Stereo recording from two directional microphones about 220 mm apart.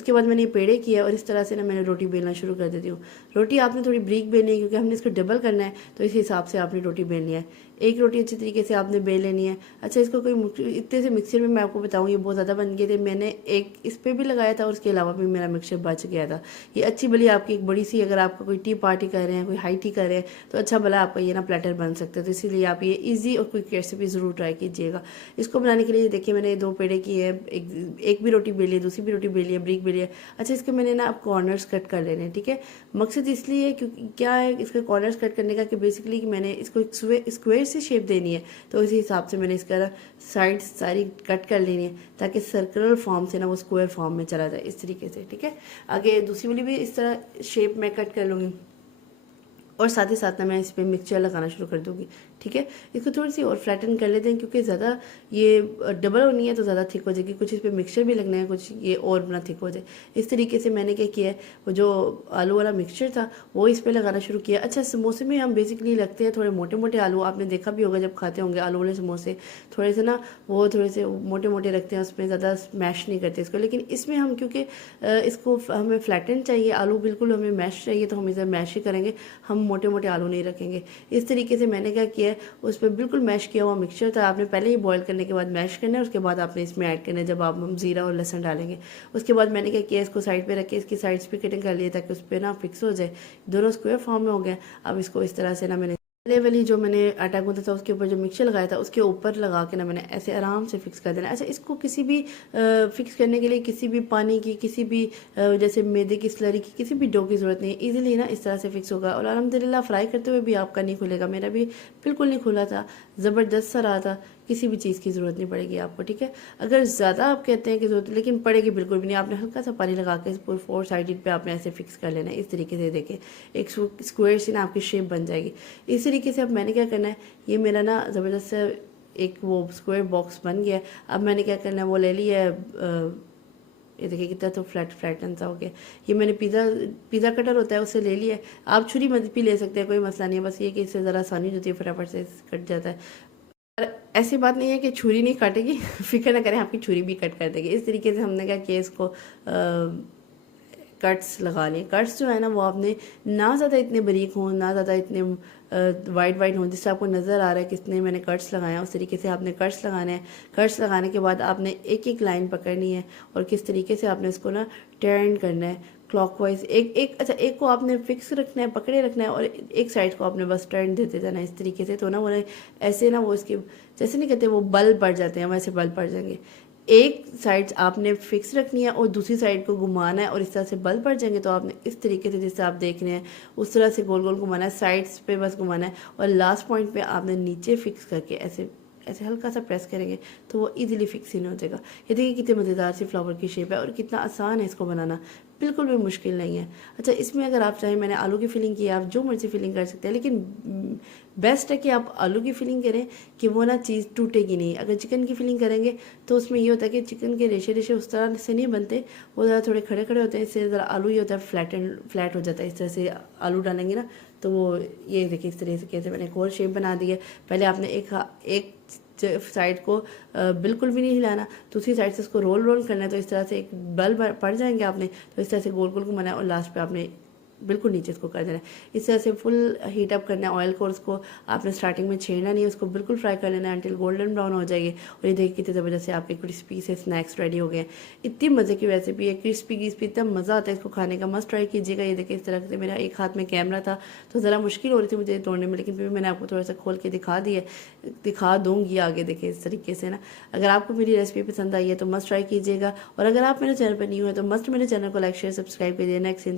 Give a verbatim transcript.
उसके बाद मैंने ये पेड़े किया और इस तरह से ना मैंने रोटी बेलना शुरू कर देती हूँ। रोटी आपने थोड़ी ब्रीक बेलनी है क्योंकि हमने इसको डबल करना है, तो इस हिसाब से आपने रोटी बेलनी है। एक रोटी अच्छी तरीके से आपने बेल लेनी है। अच्छा, इसको कोई इतने से मिक्सचर में मैं आपको बताऊँ ये बहुत ज़्यादा बन गए थे, मैंने एक इस पर भी लगाया था और उसके अलावा भी मेरा मिक्सचर बच गया था। ये अच्छी भली आपकी एक बड़ी सी, अगर आपका कोई टी पार्टी कर रहे हैं, कोई हाई टी कर रहे हैं, तो अच्छा भला आपका ये ना प्लेटर बन सकता है। तो इसीलिए आप ये ईजी और क्विक रेसिपी ज़रूर ट्राई कीजिएगा। इसको बनाने के लिए देखिए मैंने दो पेड़े किए हैं, एक, एक भी रोटी बेली है, दूसरी भी रोटी बेली है, ब्रिक बेली है। अच्छा, इसके मैंने ना अब कॉर्नर्स कट कर लेने हैं, ठीक है। मकसद इसलिए क्योंकि क्या है इसके कॉर्नर्स कट करने का कि बेसिकली कि मैंने इसको एक स्क्वायर से शेप देनी है, तो इसी हिसाब से मैंने इसका साइड सारी कट कर लेनी है ताकि सर्कुलर फॉर्म से ना वो स्क्वायर फॉर्म में चला जाए, इस तरीके से, ठीक है। आगे दूसरी वाली भी इस तरह शेप में कट कर लूँगी और साथ ही साथ ना मैं इस पर मिक्सचर लगाना शुरू कर दूँगी, ठीक है। इसको थोड़ी सी और फ्लैटन कर लेते हैं क्योंकि ज़्यादा ये डबल होनी है तो ज़्यादा थिक हो जाएगी। कुछ इस पर मिक्सचर भी लगना है, कुछ ये और ना थिक हो जाए। इस तरीके से मैंने क्या किया है, वो जो आलू वाला मिक्सचर था वो इस पर लगाना शुरू किया। अच्छा, समोसे में हम बेसिकली लगते हैं थोड़े मोटे मोटे आलू, आपने देखा भी होगा जब खाते होंगे आलू वाले समोसे, थोड़े से ना वो थोड़े से मोटे मोटे रखते हैं, उसमें ज़्यादा स्मैश नहीं करते इसको। लेकिन इसमें हम क्योंकि इसको हमें फ्लैटन चाहिए, आलू बिल्कुल हमें मैश चाहिए, तो हम इसे मैश ही करेंगे, हम मोटे मोटे आलू नहीं रखेंगे। इस तरीके से मैंने क्या किया है, उस पर बिल्कुल मैश किया हुआ मिक्सचर था, आपने पहले ही बॉईल करने के बाद मैश करना है, उसके बाद आपने इसमें ऐड करना है जब आप हम जीरा और लहसुन डालेंगे। उसके बाद मैंने क्या किया, इसको साइड पे रख के इसकी साइड्स पे कटिंग कर लिया ताकि उस पर ना फिक्स हो जाए, दोनों स्क्वायर फॉर्म में हो गए। अब इसको इस तरह से ना मैंने पहले वाली जो मैंने आटा गूंथा था उसके ऊपर जो मिक्सचर लगाया था उसके ऊपर लगा के ना मैंने ऐसे आराम से फिक्स कर देना। अच्छा, इसको किसी भी आ, फिक्स करने के लिए किसी भी पानी की, किसी भी आ, जैसे मैदे की स्लरी की, किसी भी डो की ज़रूरत नहीं है, इजीली ना इस तरह से फिक्स होगा। और अल्हम्दुलिल्लाह फ्राई करते हुए भी आपका नहीं खुलेगा, मेरा भी बिल्कुल नहीं खुला था, ज़बरदस्त सा रहा था, किसी भी चीज़ की ज़रूरत नहीं पड़ेगी आपको, ठीक है। अगर ज़्यादा आप कहते हैं कि ज़रूरत, लेकिन पड़ेगी बिल्कुल भी नहीं, आपने हल्का सा पानी लगा के पूरे फोर साइडेड पे आपने ऐसे फिक्स कर लेना है। इस तरीके से देखें एक स्क्वायर से ना आपकी शेप बन जाएगी। इस तरीके से अब मैंने क्या करना है, ये मेरा ना ज़बरदस्त एक वो स्क्वायर बॉक्स बन गया। अब मैंने क्या करना है, वो ले लिया है, ये देखिए कितना तो फ्लैट फ्लैटन सा हो गया। ये मैंने पिज़्ज़ा पिज़्ज़ा कटर होता है उससे ले लिया है, आप छुरी मदद भी ले सकते हैं, कोई मसला नहीं है, बस ये कि इससे ज़रा आसानी होती है, फटाफट से कट जाता है। ऐसी बात नहीं है कि छुरी नहीं काटेगी, फिक्र ना करें, आपकी छुरी भी कट कर देगी। इस तरीके से हमने क्या किया, इसको आ, कट्स लगा लिए। कट्स जो है ना वो आपने ना ज़्यादा इतने बारीक हों, ना ज़्यादा इतने वाइट वाइट हों, जिससे आपको नज़र आ रहा है किसने मैंने कट्स लगाया, उस तरीके से आपने कट्स लगाने हैं। कट्स लगाने के बाद आपने एक एक लाइन पकड़नी है और किस तरीके से आपने इसको ना टर्न करना है क्लॉकवाइज, एक एक अच्छा एक को आपने फिक्स रखना है, पकड़े रखना है, और एक साइड को आपने बस टर्न देते जाना इस तरीके से। तो ना वो ऐसे ना वो इसके जैसे नहीं कहते वो बल पड़ जाते हैं, वैसे बल पड़ जाएंगे। एक साइड आपने फिक्स रखनी है और दूसरी साइड को घुमाना है, और इस तरह से बल पड़ जाएंगे तो आपने इस तरीके से जैसे आप देख रहे हैं उस तरह से गोल गोल घुमाना है, साइड्स पे बस घुमाना है, और लास्ट पॉइंट पे आपने नीचे फिक्स करके ऐसे ऐसे हल्का सा प्रेस करेंगे तो वो इजीली फिक्स ही नहीं हो जाएगा। ये देखिए कितनी मज़ेदार सी फ्लावर की शेप है और कितना आसान है इसको बनाना, बिल्कुल भी मुश्किल नहीं है। अच्छा, इसमें अगर आप चाहें, मैंने आलू की फिलिंग की है, आप जो मर्जी फिलिंग कर सकते हैं, लेकिन बेस्ट है कि आप आलू की फिलिंग करें कि वो ना चीज़ टूटेगी नहीं। अगर चिकन की फिलिंग करेंगे तो उसमें ये होता है कि चिकन के रेशे रेशे उस तरह से नहीं बनते, वो ज़रा थोड़े खड़े खड़े होते हैं, इससे ज़रा आलू ये होता है फ्लैट एंड फ्लैट हो जाता है। इस तरह से आलू डालेंगे ना तो वो ये देखिए इस तरह से कैसे मैंने एक और शेप बना दी है। पहले आपने एक एक साइड को बिल्कुल भी नहीं हिलाना, दूसरी साइड से इसको रोल रोल करना है, तो इस तरह से एक बल पड़ जाएंगे आपने, तो इस तरह से गोल गोल घुमाना है और लास्ट पे आपने बिल्कुल नीचे इसको कर देना है। इस तरह से फुल हीट अप करना है ऑयल को, उसको आपने स्टार्टिंग में छेड़ना नहीं है, उसको बिल्कुल फ्राई कर लेना है अंटिल गोल्डन ब्राउन हो जाएगी। और ये देखिए कितनी ज़बरदस्त से आपके क्रिस्पी से स्नैक्स रेडी हो गए हैं। इतनी मज़े की रेसिपी है, क्रिस्पी क्रिस्पी, इतना मज़ा आता है इसको खाने का, मस्त ट्राई कीजिएगा। ये देखिए इस तरह से मेरा एक हाथ में कैमरा था तो ज़रा मुश्किल हो रही थी मुझे तोड़ने में, लेकिन फिर भी मैंने आपको थोड़ा सा खोल के दिखा दिया, दिखा दूँगी आगे। देखिए इस तरीके से ना, अगर आपको मेरी रेसिपी पसंद आई है तो मस्ट ट्राई कीजिएगा, और अगर आप मेरे चैनल पर न्यू है तो मस्ट मेरे चैनल को लाइक शेयर सब्सक्राइब कीजिए। नेक्स्ट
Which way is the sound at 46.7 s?
30° left (ahead or behind).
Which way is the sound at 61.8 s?
35° left (ahead or behind).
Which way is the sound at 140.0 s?
30° left (ahead or behind).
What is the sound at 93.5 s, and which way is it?
Speech, 25° left (ahead or behind).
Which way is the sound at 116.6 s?
25° left (ahead or behind).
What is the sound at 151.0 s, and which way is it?
Speech, 30° left (ahead or behind).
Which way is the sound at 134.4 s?
30° left (ahead or behind).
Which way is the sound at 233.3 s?
25° left (ahead or behind).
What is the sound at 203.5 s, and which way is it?
Speech, 30° left (ahead or behind).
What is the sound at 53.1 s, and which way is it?
Speech, 25° left (ahead or behind).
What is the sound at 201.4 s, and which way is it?
Speech, 30° left (ahead or behind).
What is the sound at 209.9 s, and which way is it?
Speech, 30° left (ahead or behind).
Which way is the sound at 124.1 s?
25° left (ahead or behind).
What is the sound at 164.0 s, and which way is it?
A woman's voice, 25° left (ahead or behind).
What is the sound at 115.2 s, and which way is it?
Speech, 30° left (ahead or behind).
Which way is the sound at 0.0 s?
25° left (ahead or behind).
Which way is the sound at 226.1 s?
30° left (ahead or behind).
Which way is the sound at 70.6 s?
30° left (ahead or behind).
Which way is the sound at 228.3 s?
30° left (ahead or behind).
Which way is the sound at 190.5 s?
45° left (ahead or behind).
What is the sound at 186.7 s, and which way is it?
A woman's voice, 30° left (ahead or behind).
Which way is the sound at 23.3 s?
25° left (ahead or behind).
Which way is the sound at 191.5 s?
35° left (ahead or behind).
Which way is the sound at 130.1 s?
30° left (ahead or behind).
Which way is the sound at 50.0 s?
30° left (ahead or behind).